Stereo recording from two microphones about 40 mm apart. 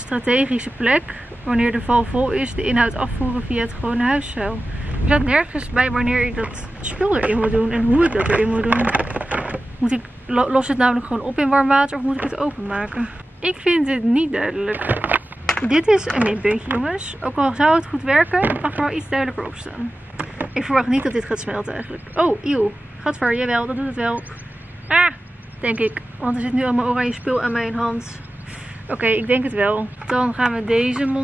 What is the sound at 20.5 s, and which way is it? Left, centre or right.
A woman's voice, centre.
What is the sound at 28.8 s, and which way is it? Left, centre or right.
A woman's voice, right.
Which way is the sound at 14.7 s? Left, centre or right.
Right.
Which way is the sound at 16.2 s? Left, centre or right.
Right.